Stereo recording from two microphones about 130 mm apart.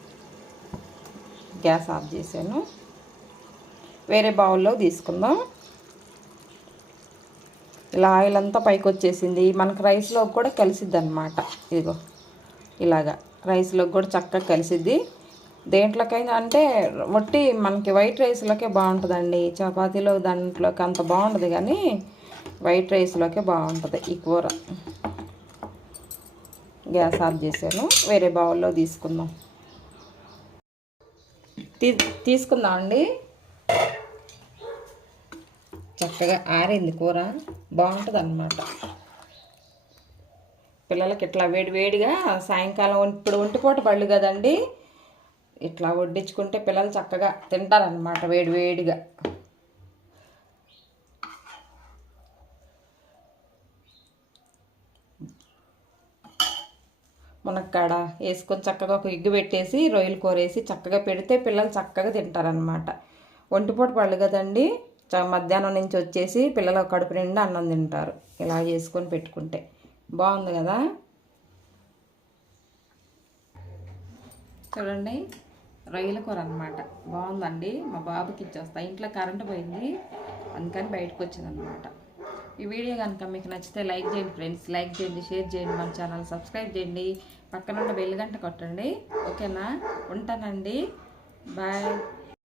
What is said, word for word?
Gas off చేశాను. వేరే బౌల్లో తీసుకుందాం. ఇలా ఆయిల్ అంతా పైకి వచ్చేసింది. మనకు రైస్లో కూడా కలిసిద్ది అనమాట. ఇదిగో ఇలాగా రైస్లో కూడా చక్కగా కలిసిద్ది. దేంట్లోకైనా అంటే వట్టి మనకి వైట్ రైస్లోకే బాగుంటుందండి. చపాతీలో దాంట్లోకి అంత బాగుంటుంది, కానీ వైట్ రైస్లోకే బాగుంటుంది ఈ కూర. గ్యాస్ ఆఫ్ చేశాను. వేరే బౌల్లో తీసుకుందాం తీ తీసుకుందాం అండి. చక్కగా ఆరింది కూర, బాగుంటుంది అన్నమాట. పిల్లలకి ఇట్లా వేడి వేడిగా సాయంకాలం ఇప్పుడు ఒంటిపూట పళ్ళు కదండి, ఇట్లా వడ్డించుకుంటే పిల్లలు చక్కగా తింటారనమాట వేడి వేడిగా. మునక్కాడ వేసుకొని చక్కగా ఒక ఎగ్గు పెట్టేసి రొయ్యలు కూర వేసి చక్కగా పెడితే పిల్లలు చక్కగా తింటారనమాట. ఒంటిపూట పళ్ళు కదండి, మధ్యాహ్నం నుంచి వచ్చేసి పిల్లలు కడుపు నిండా అన్నం తింటారు. ఇలా చేసుకొని పెట్టుకుంటే బాగుంది కదా. చూడండి రొయ్యల కూర అనమాట, బాగుందండి. మా బాబుకి ఇచ్చేస్తా. ఇంట్లో కరెంటు పోయింది, అందుకని బయటకు వచ్చిందనమాట. ఈ వీడియో కనుక మీకు నచ్చితే లైక్ చేయండి ఫ్రెండ్స్, లైక్ చేయండి, షేర్ చేయండి, మన ఛానల్ సబ్స్క్రైబ్ చేయండి, పక్కన ఉన్న బెల్ గంట కొట్టండి. ఓకేనా, ఉంటానండి, బాయ్.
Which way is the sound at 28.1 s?
5° left (ahead or behind).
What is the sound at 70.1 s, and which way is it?
Speech, 40° right (ahead or behind).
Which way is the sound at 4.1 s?
10° right (ahead or behind).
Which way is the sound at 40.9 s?
55° right (ahead or behind).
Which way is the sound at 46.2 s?
55° right (ahead or behind).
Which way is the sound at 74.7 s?
5° left (ahead or behind).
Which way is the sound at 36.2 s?
65° right (ahead or behind).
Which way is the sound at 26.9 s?
20° left (ahead or behind).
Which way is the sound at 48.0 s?
30° right (ahead or behind).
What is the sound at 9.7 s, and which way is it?
A woman's voice, 20° left (ahead or behind).